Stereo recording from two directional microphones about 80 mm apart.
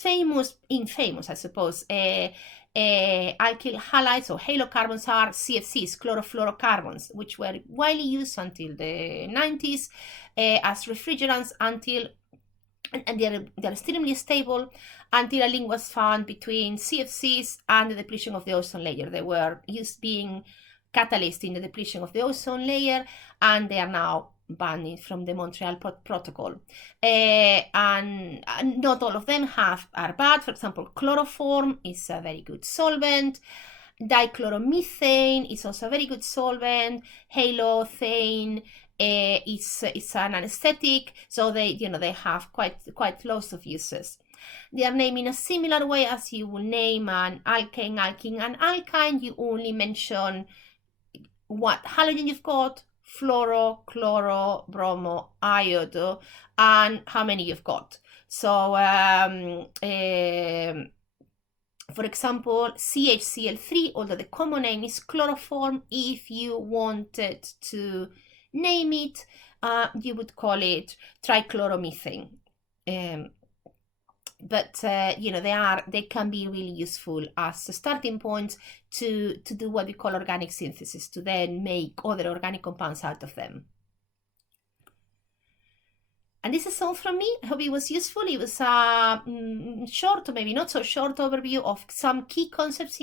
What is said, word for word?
famous, infamous, I suppose, uh, uh, alkyl halides or halocarbons are C F Cs, chlorofluorocarbons, which were widely used until the nineties uh, as refrigerants until, and, and they're, they're extremely stable until a link was found between C F Cs and the depletion of the ozone layer. They were used being catalysts in the depletion of the ozone layer, and they are now banned from the Montreal Protocol. Uh, and, and not all of them have are bad. For example, chloroform is a very good solvent. Dichloromethane is also a very good solvent. Halothane uh, is is an anesthetic. So they you know they have quite quite lots of uses. They are named in a similar way as you will name an alkane, alkene, and alkyne. You only mention what halogen you've got, fluoro, chloro, bromo, iodo, and how many you've got. So, um, uh, for example, C H C l three, although the common name is chloroform, if you wanted to name it, uh, you would call it trichloromethane. Um, but uh, you know they are they can be really useful as a starting point to to do what we call organic synthesis, to then make other organic compounds out of them. And this is all from me. I hope it was useful. It was a mm, short or maybe not so short overview of some key concepts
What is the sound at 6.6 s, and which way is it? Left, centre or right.
Speech, left.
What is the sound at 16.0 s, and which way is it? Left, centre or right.
Speech, left.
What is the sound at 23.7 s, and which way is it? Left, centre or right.
A woman's voice, left.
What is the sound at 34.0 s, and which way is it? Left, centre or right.
A woman's voice, centre.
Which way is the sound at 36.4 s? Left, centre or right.
Left.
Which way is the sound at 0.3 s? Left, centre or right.
Left.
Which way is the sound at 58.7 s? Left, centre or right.
Left.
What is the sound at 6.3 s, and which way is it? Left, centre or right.
Speech, left.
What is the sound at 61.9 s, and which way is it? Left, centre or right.
Speech, left.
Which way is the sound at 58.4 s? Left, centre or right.
Left.